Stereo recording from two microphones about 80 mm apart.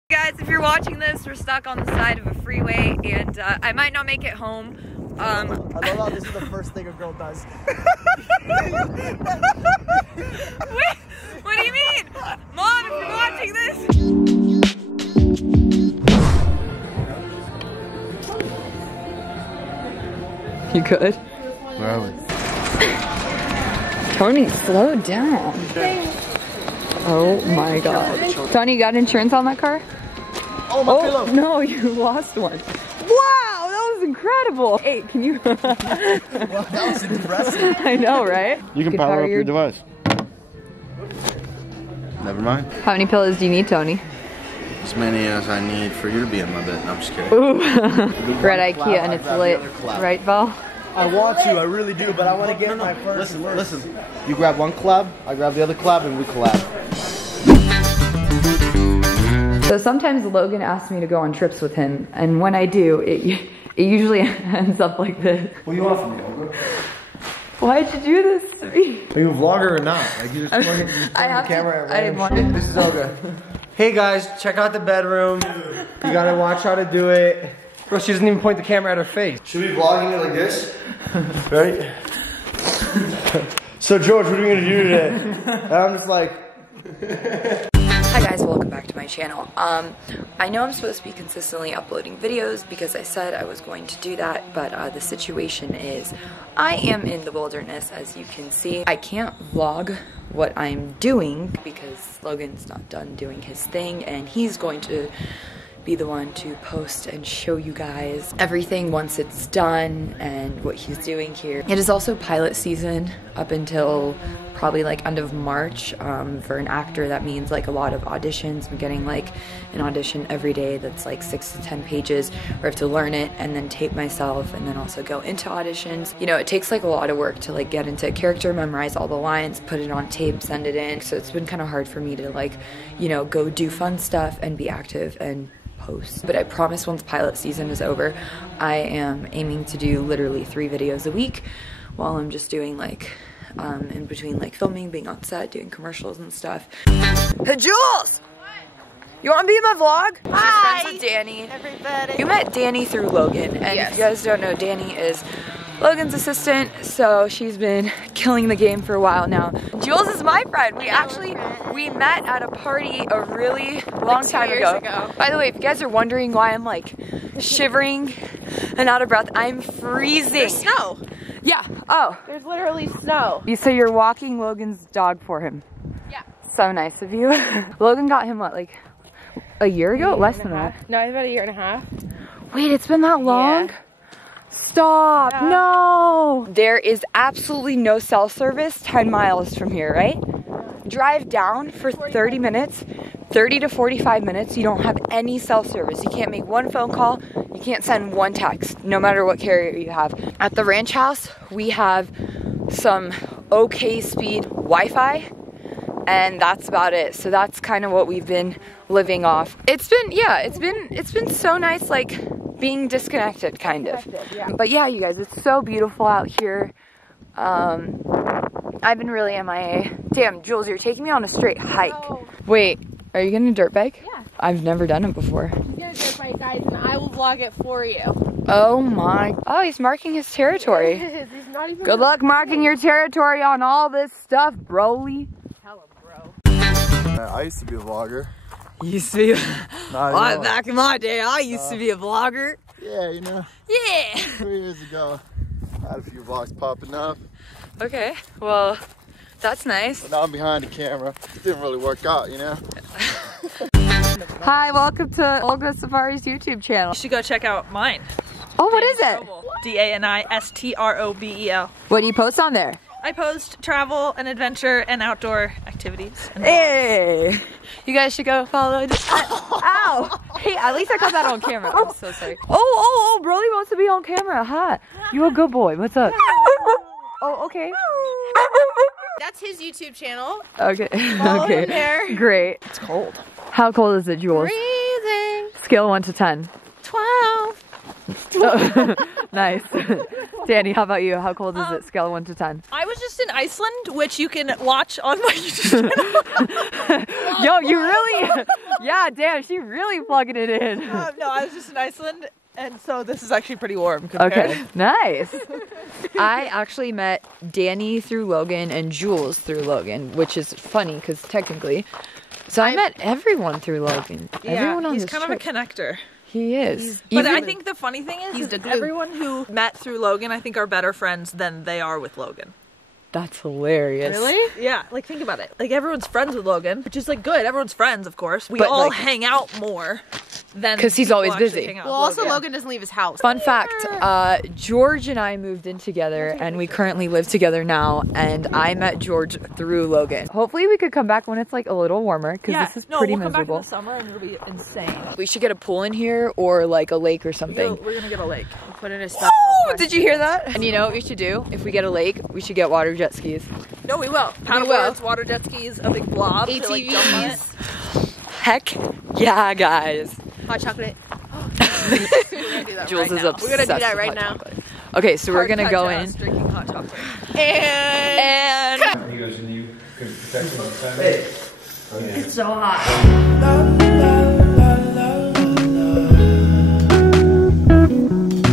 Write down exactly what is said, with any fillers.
Guys, if you're watching this, we're stuck on the side of a freeway, and uh, I might not make it home. Um, I love how this is the first thing a girl does. Wait, what do you mean? Mom, if you're watching this... You good? Where are we? Tony, slow down. Oh my god. Tony, you got insurance on that car? Oh, my oh, pillow. No, you lost one. Wow, that was incredible. Hey, can you... Wow, that was impressive. I know, right? You can, you can power, power up your... your device. Never mind. How many pillows do you need, Tony? As many as I need for you to be in my bed. No, I'm just kidding. Ooh. We're at IKEA and it's lit. Right, Val? I want to, I really do, but I want to get no, no. my first. Listen, listen. You grab one collab, I grab the other collab, and we collab. So sometimes Logan asks me to go on trips with him, and when I do, it, it usually ends up like this. What do you want from me, Logan? Why'd you do this to me? Are you a vlogger or not? Like you just point the camera to, at random. This is Olga. Hey guys, check out the bedroom. You gotta watch how to do it. Bro, she doesn't even point the camera at her face. Should we be vlogging it like this? Right? So George, what are we gonna do today? And I'm just like... Hi guys, welcome back to my channel. Um, I know I'm supposed to be consistently uploading videos because I said I was going to do that, but uh, the situation is I am in the wilderness, as you can see. I can't vlog what I'm doing because Logan's not done doing his thing, and he's going to be the one to post and show you guys everything once it's done and what he's doing here. It is also pilot season up until probably like end of March. Um, for an actor, that means like a lot of auditions. I'm getting like an audition every day that's like six to ten pages where I have to learn it and then tape myself and then also go into auditions. You know, it takes like a lot of work to like get into a character, memorize all the lines, put it on tape, send it in. So it's been kind of hard for me to like, you know, go do fun stuff and be active and post. But I promise once pilot season is over, I am aiming to do literally three videos a week while I'm just doing like um, in between like filming, being on set, doing commercials and stuff. Hey Jules! What? You wanna be in my vlog? Hi! Friends with Danny. Everybody. You met Danny through Logan, and yes. If you guys don't know, Danny is Logan's assistant, so she's been killing the game for a while now. Jules is my friend. We actually, we met at a party a really long time ago. ago. By the way, if you guys are wondering why I'm like shivering and out of breath, I'm freezing. There's snow. Yeah, oh. There's literally snow. So you're walking Logan's dog for him. Yeah. So nice of you. Logan got him what, like a year ago? Less than that. No, it's about a year and a half. Wait, it's been that long? Yeah. Stop, yeah. No! There is absolutely no cell service ten miles from here, right? Drive down for thirty minutes, thirty to forty-five minutes, you don't have any cell service. You can't make one phone call, you can't send one text, no matter what carrier you have. At the ranch house, we have some okay speed Wi-Fi. and that's about it. So that's kind of what we've been living off. It's been, yeah, it's been, it's been so nice, like being disconnected, kind of. Yeah. But yeah, you guys, it's so beautiful out here. Um, I've been really M I A. Damn, Jules, you're taking me on a straight hike. No. Wait, are you getting a dirt bike? Yeah. I've never done it before. I'm getting a dirt bike, guys, and I will vlog it for you. Oh my. Oh, he's marking his territory. He's not even Good luck marking your territory on all this stuff, Broly. Tell him, bro. I used to be a vlogger. You used to be a... oh, back in my day, I used uh, to be a vlogger. Yeah, you know. Yeah. Three years ago, I had a few vlogs popping up. Okay, well, that's nice. But now I'm behind the camera. It didn't really work out, you know? Hi, welcome to Olga Safari's YouTube channel. You should go check out mine. Oh, what is it? D A N I S T R O B E L. What do you post on there? I post travel and adventure and outdoor activities. And hey! You guys should go follow. Ow! Hey, at least I caught that on camera. I'm so sorry. Oh, oh, oh, Broly wants to be on camera. Hi. You a good boy. What's up? Oh, okay. That's his YouTube channel. Okay. Follow okay. him there. Great. It's cold. How cold is it, Jules? Freezing. Scale one to ten. Twelve. Oh, nice. Danny, how about you? How cold is um, it? Scale one to ten. I was just in Iceland, which you can watch on my YouTube channel. Yo, you really? Yeah, damn, she really plugging it in. Um, no, I was just in Iceland. And so this is actually pretty warm compared. Okay, nice. I actually met Danny through Logan and Jules through Logan, which is funny because technically, so I, I met everyone through Logan. Yeah, everyone on he's this kind trip. of a connector. He is. He's, but Even, I think the funny thing is, is everyone who met through Logan, I think, are better friends than they are with Logan. That's hilarious. Really? Yeah, like think about it. Like everyone's friends with Logan, which is like good. Everyone's friends, of course. We but all like, hang out more than because he's always busy. Well, also Logan. Logan doesn't leave his house. Fun fact, uh, George and I moved in together and we currently live together now, and I met George through Logan. Hopefully we could come back when it's like a little warmer because yeah, this is no, pretty we'll miserable. Come back in the summer and it'll be insane. We should get a pool in here or like a lake or something. We're gonna get a lake. We'll put in a stuff. Oh, did you hear that? And you know what we should do? If we get a lake, we should get water jet skis. No, we will. Paddleboards, water jet skis, a big blob. A T Vs. To, like, jump on it. Heck yeah, guys. Hot chocolate. We're gonna do that Jules right is now. Obsessed We're gonna do that right now. Chocolate. Okay, so Hard we're gonna go in. Drinking hot chocolate. And. and he goes, and you can protect him all the time. Hey. Oh, yeah. It's so hot.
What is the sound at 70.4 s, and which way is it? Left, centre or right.
A woman's voice, left.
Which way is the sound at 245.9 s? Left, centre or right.
Right.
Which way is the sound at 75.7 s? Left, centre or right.
Right.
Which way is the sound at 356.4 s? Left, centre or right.
Centre.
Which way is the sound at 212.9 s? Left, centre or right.
Centre.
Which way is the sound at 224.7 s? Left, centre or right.
Centre.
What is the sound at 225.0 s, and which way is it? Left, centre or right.
Speech, centre.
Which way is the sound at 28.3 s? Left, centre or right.
Left.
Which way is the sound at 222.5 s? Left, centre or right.
Centre.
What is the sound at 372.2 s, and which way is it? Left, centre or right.
Speech, left.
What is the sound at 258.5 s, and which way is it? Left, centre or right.
Speech, left.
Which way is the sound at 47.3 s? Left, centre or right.
Centre.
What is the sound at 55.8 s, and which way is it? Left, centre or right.
A woman's voice, left.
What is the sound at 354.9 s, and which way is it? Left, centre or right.
Speech, left.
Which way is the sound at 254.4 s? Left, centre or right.
Left.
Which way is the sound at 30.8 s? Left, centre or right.
Left.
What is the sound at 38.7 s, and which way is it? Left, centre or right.
Speech, right.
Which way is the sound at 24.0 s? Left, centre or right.
Centre.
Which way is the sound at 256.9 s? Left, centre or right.
Centre.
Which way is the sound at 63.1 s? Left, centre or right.
Centre.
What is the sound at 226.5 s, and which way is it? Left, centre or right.
Speech, left.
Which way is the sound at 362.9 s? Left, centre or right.
Left.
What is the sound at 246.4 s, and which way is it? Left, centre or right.
Speech, right.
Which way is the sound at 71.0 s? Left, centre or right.
Left.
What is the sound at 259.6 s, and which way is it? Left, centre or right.
Speech, centre.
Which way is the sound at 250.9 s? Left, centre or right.
Right.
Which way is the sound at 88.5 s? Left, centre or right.
Centre.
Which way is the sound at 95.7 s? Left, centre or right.
Left.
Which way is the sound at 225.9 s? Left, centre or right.
Centre.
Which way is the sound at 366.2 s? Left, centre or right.
Left.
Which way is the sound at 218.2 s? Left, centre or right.
Left.